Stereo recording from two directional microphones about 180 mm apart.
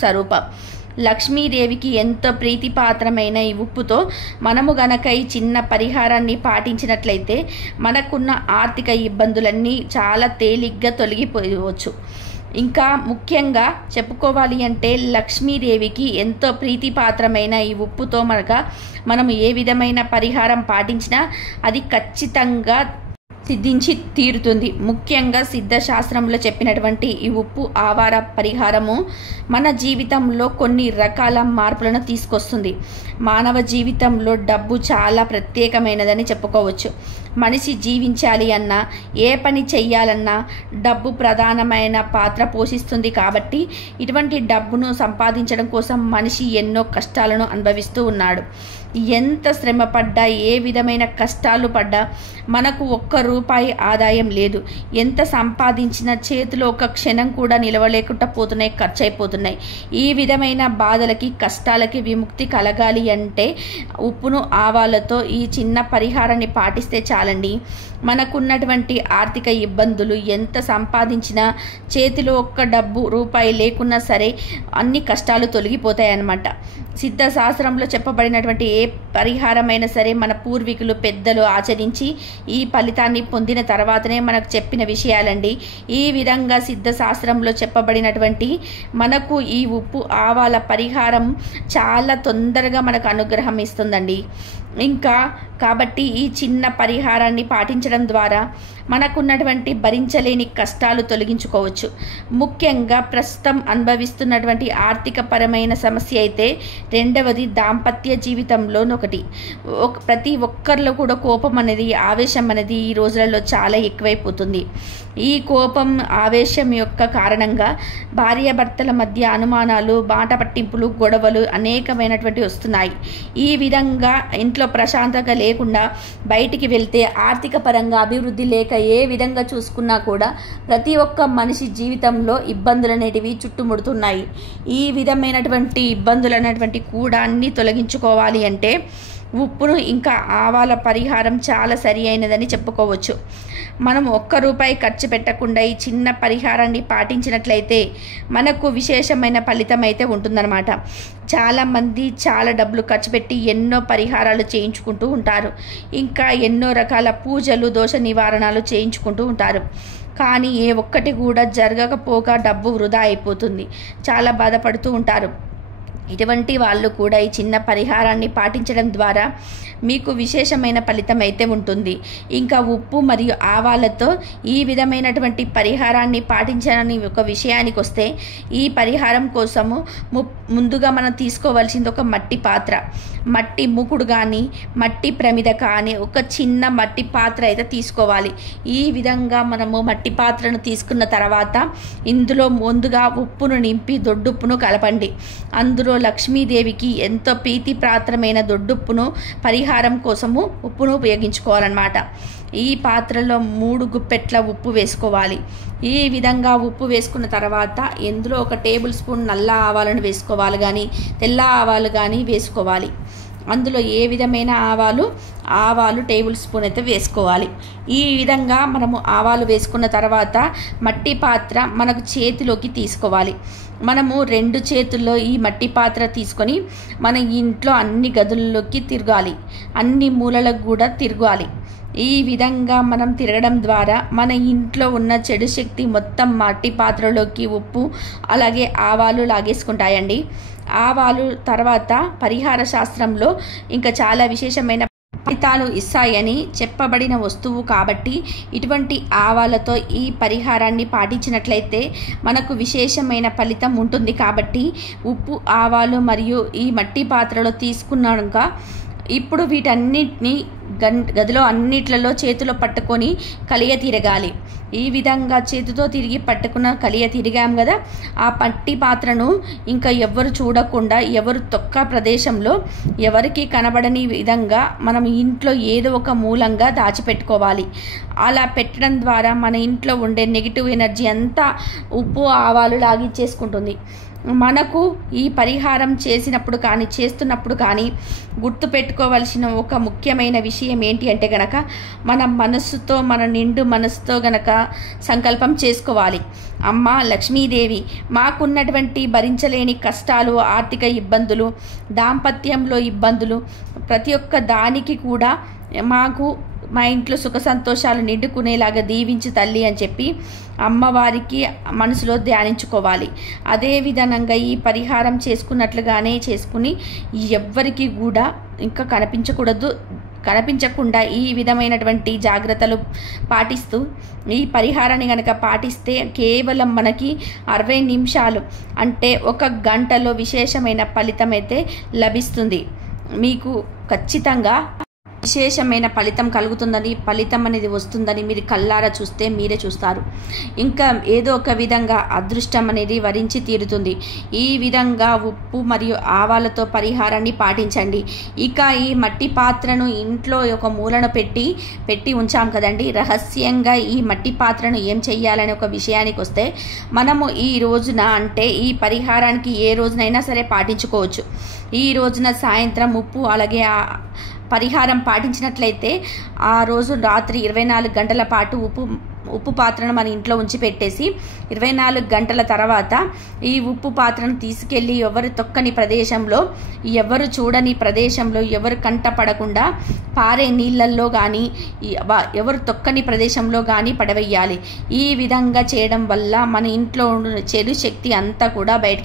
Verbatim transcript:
స్వరూపం. లక్ష్మీదేవికి ఎంతో ప్రీతిపాత్రమైన ఈ ఉప్పుతో మనము గనక ఈ చిన్న పరిహారాన్ని పాటించినట్లయితే మనకున్న ఆర్థిక ఇబ్బందులన్నీ చాలా తేలిగ్గా తొలగిపోవచ్చు. ఇంకా ముఖ్యంగా చెప్పుకోవాలి అంటే లక్ష్మీదేవికి ఎంతో ప్రీతిపాత్రమైన ఈ ఉప్పుతో మనక మనం ఏ విధమైన పరిహారం పాటించినా అది ఖచ్చితంగా సిద్ధించి తీరుతుంది. ముఖ్యంగా సిద్ధశాస్త్రంలో చెప్పినటువంటి ఈ ఉప్పు ఆవార పరిహారము మన జీవితంలో కొన్ని రకాల మార్పులను తీసుకొస్తుంది. మానవ జీవితంలో డబ్బు చాలా ప్రత్యేకమైనదని చెప్పుకోవచ్చు. మనిషి జీవించాలి అన్నా ఏ పని చెయ్యాలన్నా డబ్బు ప్రధానమైన పాత్ర పోషిస్తుంది. కాబట్టి ఇటువంటి డబ్బును సంపాదించడం కోసం మనిషి ఎన్నో కష్టాలను అనుభవిస్తూ ఉన్నాడు. ఎంత శ్రమ పడ్డా ఏ విధమైన కష్టాలు పడ్డా మనకు ఒక్క రూపాయి ఆదాయం లేదు. ఎంత సంపాదించినా చేతిలో ఒక క్షణం కూడా నిలవలేకుండా పోతున్నాయి, ఖర్చు అయిపోతున్నాయి. ఈ విధమైన బాధలకి కష్టాలకి విముక్తి కలగాలి అంటే ఉప్పును ఆవాలతో ఈ చిన్న పరిహారాన్ని పాటిస్తే చాలండి. మనకున్నటువంటి ఆర్థిక ఇబ్బందులు ఎంత సంపాదించినా చేతిలో ఒక్క డబ్బు రూపాయి లేకున్నా సరే అన్ని కష్టాలు తొలగిపోతాయి అన్నమాట. సిద్ధశాస్త్రంలో చెప్పబడినటువంటి ఏ పరిహారమైనా సరే మన పూర్వీకులు పెద్దలు ఆచరించి ఈ ఫలితాన్ని పొందిన తర్వాతనే మనకు చెప్పిన విషయాలండి. ఈ విధంగా సిద్ధశాస్త్రంలో చెప్పబడినటువంటి మనకు ఈ ఉప్పు ఆవాల పరిహారం చాలా తొందరగా మనకు అనుగ్రహం ఇస్తుందండి. ఇంకా కాబట్టి ఈ చిన్న పరిహారాన్ని పాటించడం ద్వారా మనకున్నటువంటి భరించలేని కష్టాలు తొలగించుకోవచ్చు. ముఖ్యంగా ప్రస్తుతం అనుభవిస్తున్నటువంటి ఆర్థిక పరమైన సమస్య అయితే రెండవది దాంపత్య జీవితంలోనొకటి. ప్రతి ఒక్కరిలో కూడా కోపం అనేది, ఆవేశం అనేది ఈ రోజులలో చాలా ఎక్కువైపోతుంది. ఈ కోపం ఆవేశం యొక్క కారణంగా భార్యాభర్తల మధ్య అనుమానాలు, మాట పట్టింపులు, గొడవలు అనేకమైనటువంటి వస్తున్నాయి. ఈ విధంగా ఇంట్లో ప్రశాంతంగా లేకుండా బయటికి వెళ్తే ఆర్థిక పరంగా అభివృద్ధి లేక ఏ విధంగా చూసుకున్నా కూడా ప్రతి ఒక్క మనిషి జీవితంలో ఇబ్బందులు అనేటివి చుట్టుముడుతున్నాయి. ఈ విధమైనటువంటి ఇబ్బందులు అనేటువంటి కూడా అన్నీ తొలగించుకోవాలి అంటే ఉప్పును ఇంకా ఆవాల పరిహారం చాలా సరి అయినదని చెప్పుకోవచ్చు. మనం ఒక్క రూపాయి ఖర్చు పెట్టకుండా ఈ చిన్న పరిహారాన్ని పాటించినట్లయితే మనకు విశేషమైన ఫలితం అయితే ఉంటుందన్నమాట. చాలామంది చాలా డబ్బులు ఖర్చు పెట్టి ఎన్నో పరిహారాలు చేయించుకుంటూ ఉంటారు. ఇంకా ఎన్నో రకాల పూజలు, దోష నివారణలు చేయించుకుంటూ ఉంటారు. కానీ ఏ ఒక్కటి కూడా జరగకపోగా డబ్బు వృధా అయిపోతుంది. చాలా బాధపడుతూ ఉంటారు. ఇటువంటి వాళ్ళు కూడా ఈ చిన్న పరిహారాన్ని పాటించడం ద్వారా మీకు విశేషమైన ఫలితం అయితే ఉంటుంది. ఇంకా ఉప్పు మరియు ఆవాలతో ఈ విధమైనటువంటి పరిహారాన్ని పాటించాలని ఒక విషయానికి వస్తే ఈ పరిహారం కోసము ముందుగా మనం తీసుకోవాల్సింది ఒక మట్టి పాత్ర, మట్టి మూకుడు కానీ మట్టి ప్రమిద కానీ ఒక చిన్న మట్టి పాత్ర అయితే తీసుకోవాలి. ఈ విధంగా మనము మట్టి పాత్రను తీసుకున్న తర్వాత ఇందులో ముందుగా ఉప్పును నింపి దొడ్డుప్పును కలపండి. అందులో లక్ష్మీదేవికి ఎంతో ప్రీతిపాత్రమైన దొడ్డుప్పును పరిహారం కోసము ఉప్పును ఉపయోగించుకోవాలన్నమాట. ఈ పాత్రలో మూడు గుప్పెట్ల ఉప్పు వేసుకోవాలి. ఈ విధంగా ఉప్పు వేసుకున్న తర్వాత ఇందులో ఒక టేబుల్ స్పూన్ నల్ల ఆవాలను వేసుకోవాలి, కానీ తెల్ల ఆవాలు కానీ వేసుకోవాలి. అందులో ఏ విధమైన ఆవాలు ఆవాలు టేబుల్ స్పూన్ అయితే వేసుకోవాలి. ఈ విధంగా మనము ఆవాలు వేసుకున్న తర్వాత మట్టి పాత్ర మనకు చేతిలోకి తీసుకోవాలి. మనము రెండు చేతుల్లో ఈ మట్టి పాత్ర తీసుకొని మన ఇంట్లో అన్ని గదుల్లోకి తిరగాలి, అన్ని మూలలకు కూడా తిరగాలి. ఈ విధంగా మనం తిరగడం ద్వారా మన ఇంట్లో ఉన్న చెడు శక్తి మొత్తం మట్టి పాత్రలోకి ఉప్పు అలాగే ఆవాలు లాగేసుకుంటాయండి. ఆవాలు తర్వాత పరిహార శాస్త్రంలో ఇంకా చాలా విశేషమైన ఫలితాలు ఇస్తాయని చెప్పబడిన వస్తువు కాబట్టి ఇటువంటి ఆవాలతో ఈ పరిహారాన్ని పాటించినట్లయితే మనకు విశేషమైన ఫలితం ఉంటుంది. కాబట్టి ఉప్పు ఆవాలు మరియు ఈ మట్టి పాత్రలో తీసుకున్నాక ఇప్పుడు వీటన్నిటిని గదిలో అన్నిట్లలో చేతిలో పట్టుకొని కలియ తిరగాలి. ఈ విధంగా చేతితో తిరిగి పట్టుకున్న కలియ తిరిగాం కదా, ఆ మట్టి పాత్రను ఇంకా ఎవరు చూడకుండా ఎవరు తొక్క ప్రదేశంలో ఎవరికి కనబడని విధంగా మనం ఇంట్లో ఏదో ఒక మూలంగా దాచిపెట్టుకోవాలి. అలా పెట్టడం ద్వారా మన ఇంట్లో ఉండే నెగిటివ్ ఎనర్జీ అంతా ఉప్పు ఆవాలు లాగిచ్చేసుకుంటుంది. మనకు ఈ పరిహారం చేసినప్పుడు కానీ చేస్తున్నప్పుడు కానీ గుర్తుపెట్టుకోవాల్సిన ఒక ముఖ్యమైన విషయం ఏంటి అంటే గనక మన మనస్సుతో మన నిండు మనసుతో గనక సంకల్పం చేసుకోవాలి. అమ్మ లక్ష్మీదేవి, మాకున్నటువంటి భరించలేని కష్టాలు, ఆర్థిక ఇబ్బందులు, దాంపత్యంలో ఇబ్బందులు, ప్రతి ఒక్క దానికి కూడా మాకు మా ఇంట్లో సుఖ సంతోషాలు నిండుకునేలాగా దీవించు తల్లి అని చెప్పి అమ్మవారికి మనసులో ధ్యానించుకోవాలి. అదే విధంగా ఈ పరిహారం చేసుకున్నట్లుగానే చేసుకుని ఎవ్వరికి కూడా ఇంకా కనిపించకూడదు కనిపించకుండా ఈ విధమైనటువంటి జాగ్రత్తలు పాటిస్తూ ఈ పరిహారాన్ని కనుక పాటిస్తే కేవలం మనకి అరవై నిమిషాలు అంటే ఒక గంటలో విశేషమైన ఫలితం అయితే లభిస్తుంది. మీకు ఖచ్చితంగా విశేషమైన ఫలితం కలుగుతుందని, ఫలితం అనేది వస్తుందని మీరు కళ్ళారా చూస్తే మీరే చూస్తారు. ఇంకా ఏదో ఒక విధంగా అదృష్టం అనేది వరించి తీరుతుంది. ఈ విధంగా ఉప్పు మరియు ఆవాలతో పరిహారాన్ని పాటించండి. ఇక ఈ మట్టి పాత్రను ఇంట్లో ఒక మూలను పెట్టి పెట్టి ఉంచాం కదండి. రహస్యంగా ఈ మట్టి పాత్రను ఏం చెయ్యాలనే ఒక విషయానికి వస్తే మనము ఈ రోజున అంటే ఈ పరిహారానికి ఏ రోజునైనా సరే పాటించుకోవచ్చు. ఈ రోజున సాయంత్రం ఉప్పు అలాగే పరిహారం పాటించినట్లయితే ఆ రోజు రాత్రి ఇరవై నాలుగు గంటల పాటు ఉప్పు ఉప్పు పాత్రను మన ఇంట్లో ఉంచి పెట్టేసి ఇరవై నాలుగు గంటల తర్వాత ఈ ఉప్పు పాత్రను తీసుకెళ్ళి ఎవరు తొక్కని ప్రదేశంలో, ఎవరు చూడని ప్రదేశంలో, ఎవరు కంట పడకుండా పారే నీళ్ళల్లో కానీ ఎవరు తొక్కని ప్రదేశంలో కానీ పడవేయాలి. ఈ విధంగా చేయడం వల్ల మన ఇంట్లో ఉన్న చెడు శక్తి అంతా కూడా బయట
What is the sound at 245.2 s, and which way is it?
Speech, 20° right (ahead or behind).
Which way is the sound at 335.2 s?
15° right (ahead or behind).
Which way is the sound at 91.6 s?
35° right (ahead or behind).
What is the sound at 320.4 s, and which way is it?
A woman's voice, 30° right (ahead or behind).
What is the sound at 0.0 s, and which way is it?
A woman's voice, 30° right (ahead or behind).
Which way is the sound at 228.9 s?
25° right (ahead or behind).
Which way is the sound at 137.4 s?
45° right (ahead or behind).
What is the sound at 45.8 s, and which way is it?
A woman's voice, 35° right (ahead or behind).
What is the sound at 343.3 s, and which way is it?
A woman's voice, 20° right (ahead or behind).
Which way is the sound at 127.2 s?
40° right (ahead or behind).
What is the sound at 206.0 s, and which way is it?
A woman's voice, 35° right (ahead or behind).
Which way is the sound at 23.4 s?
20° right (ahead or behind).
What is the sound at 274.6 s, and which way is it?
A woman's voice, 30° right (ahead or behind).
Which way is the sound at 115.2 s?
35° right (ahead or behind).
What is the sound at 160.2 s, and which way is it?
A woman's voice, 40° right (ahead or behind).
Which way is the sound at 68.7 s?
30° right (ahead or behind).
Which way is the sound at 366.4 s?
20° right (ahead or behind).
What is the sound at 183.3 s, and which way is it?
A woman's voice, 45° right (ahead or behind).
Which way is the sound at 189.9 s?
35° right (ahead or behind).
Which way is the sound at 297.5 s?
30° right (ahead or behind).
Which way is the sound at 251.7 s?
25° right (ahead or behind).